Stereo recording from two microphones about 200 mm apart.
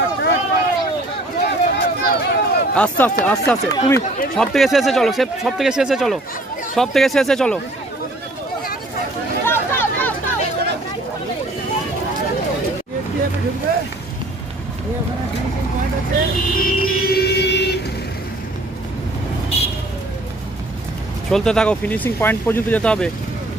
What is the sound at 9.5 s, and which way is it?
Chatter, 10° left (ahead or behind).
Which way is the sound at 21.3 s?
5° left (ahead or behind).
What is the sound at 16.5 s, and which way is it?
Vehicle, 50° left (ahead or behind).